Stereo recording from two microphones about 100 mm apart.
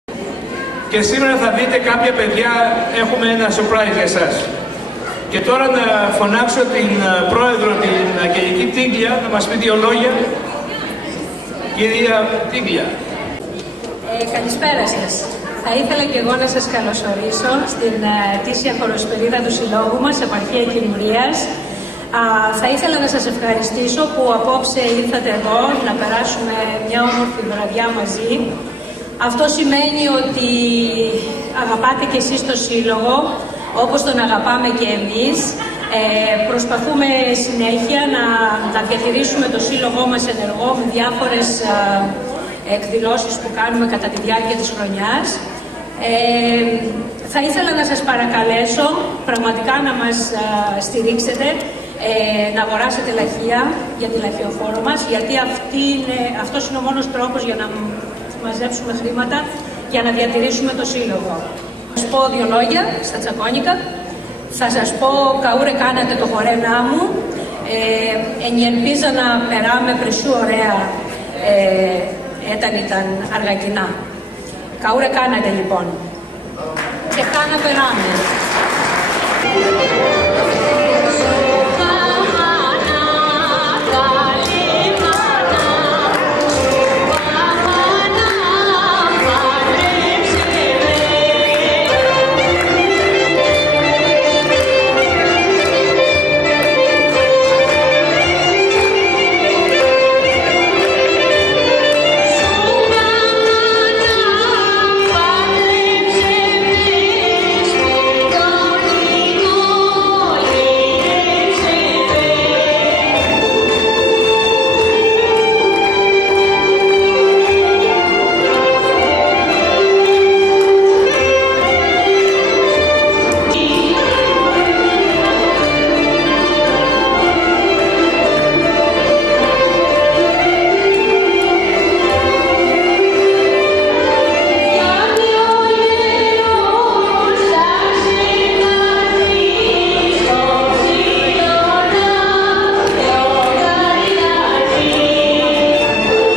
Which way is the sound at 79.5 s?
10° right (ahead or behind).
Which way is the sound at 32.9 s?
20° right (ahead or behind).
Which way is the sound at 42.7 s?
25° right (ahead or behind).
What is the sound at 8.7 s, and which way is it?
A man's voice, 5° right (ahead or behind).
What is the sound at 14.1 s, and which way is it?
A woman's voice, 20° right (ahead or behind).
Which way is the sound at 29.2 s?
20° right (ahead or behind).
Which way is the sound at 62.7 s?
20° right (ahead or behind).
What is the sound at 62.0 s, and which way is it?
A woman's voice, 20° right (ahead or behind).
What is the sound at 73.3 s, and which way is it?
A woman's voice, 20° right (ahead or behind).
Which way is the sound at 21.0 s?
20° right (ahead or behind).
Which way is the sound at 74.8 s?
20° right (ahead or behind).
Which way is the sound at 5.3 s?
5° right (ahead or behind).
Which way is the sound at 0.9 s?
10° right (ahead or behind).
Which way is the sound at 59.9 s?
25° right (ahead or behind).